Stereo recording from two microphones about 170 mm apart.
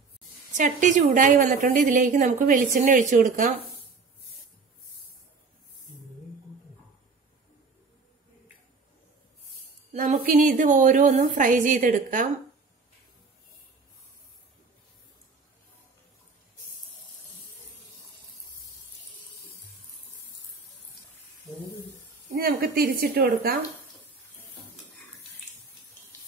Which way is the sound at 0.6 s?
45° right (ahead or behind).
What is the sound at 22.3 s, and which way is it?
Speech, 60° right (ahead or behind).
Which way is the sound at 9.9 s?
50° right (ahead or behind).